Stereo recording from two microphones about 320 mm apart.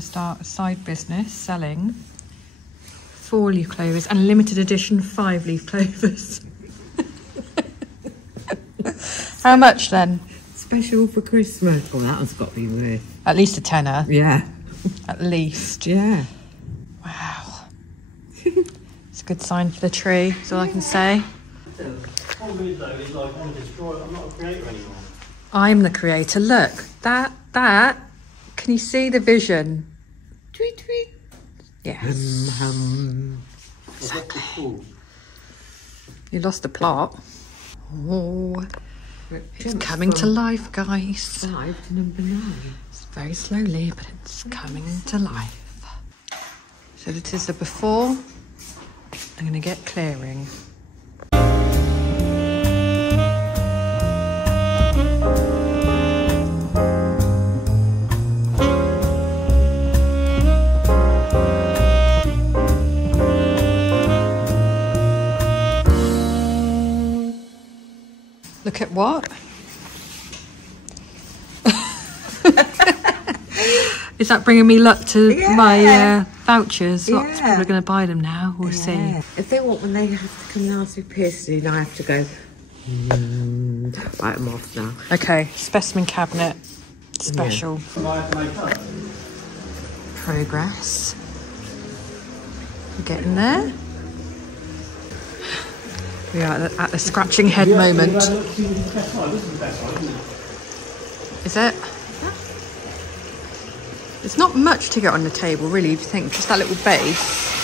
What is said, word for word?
Start a side business selling four leaf clovers and limited edition five leaf clovers. How much then? Special for Christmas. Oh, that one's got to be worth at least a tenner. Yeah. At least. Yeah. Wow. It's a good sign for the tree, that's all I can say. The problem is though, is like, I want to destroy it. I'm not a creator anymore. I'm the creator. Look, that, that, can you see the vision? Tweet, tweet. Yes. Um, um. Exactly. Cool. You lost the plot. Oh, it's coming to life, guys. Five to number nine. It's very slowly, but it's coming to life. So this is the before. I'm going to get clearing. Look at what? Is that bringing me luck to yeah. my uh, vouchers? Yeah. Lots of people are going to buy them now. We'll yeah. see. If they want, when they have to come and ask me personally, I have to go, mm, write them off now. Okay, specimen cabinet special. Yeah. Progress. We're getting there. We are at the, at the scratching head yeah, moment. Is it? Yeah. There's not much to get on the table, really, if you think. Just that little base.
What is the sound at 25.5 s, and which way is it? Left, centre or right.
A woman's voice, centre.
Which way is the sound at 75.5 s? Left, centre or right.
Centre.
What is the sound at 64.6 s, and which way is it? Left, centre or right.
Music, centre.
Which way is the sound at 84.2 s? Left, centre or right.
Centre.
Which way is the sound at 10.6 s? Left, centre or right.
Right.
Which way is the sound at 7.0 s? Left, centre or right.
Centre.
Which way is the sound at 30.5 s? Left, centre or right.
Left.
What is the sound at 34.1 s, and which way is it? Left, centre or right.
A woman's voice, centre.